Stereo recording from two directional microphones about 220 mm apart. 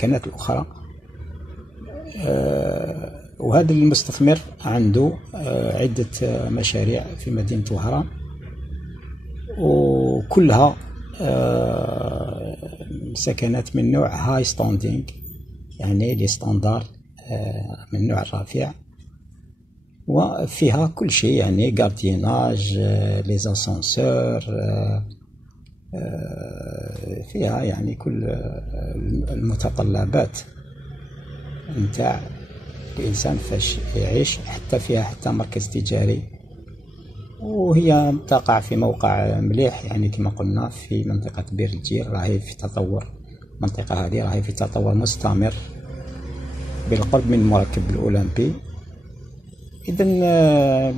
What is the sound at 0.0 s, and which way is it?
Speech, 15° left (ahead or behind).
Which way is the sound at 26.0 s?
10° left (ahead or behind).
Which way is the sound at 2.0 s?
20° left (ahead or behind).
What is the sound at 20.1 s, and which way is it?
Speech, 15° left (ahead or behind).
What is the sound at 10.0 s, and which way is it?
Speech, 20° left (ahead or behind).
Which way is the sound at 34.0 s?
20° left (ahead or behind).